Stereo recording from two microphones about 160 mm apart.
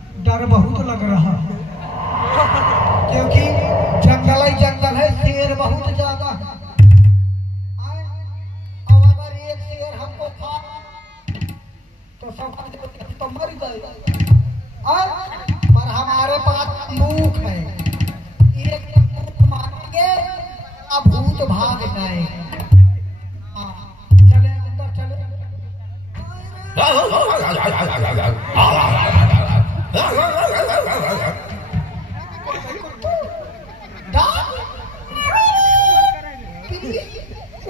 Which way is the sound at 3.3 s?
55° right (ahead or behind).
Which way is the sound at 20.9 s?
55° right (ahead or behind).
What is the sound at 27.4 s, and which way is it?
Neigh, 55° right (ahead or behind).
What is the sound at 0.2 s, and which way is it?
A man's voice, 40° right (ahead or behind).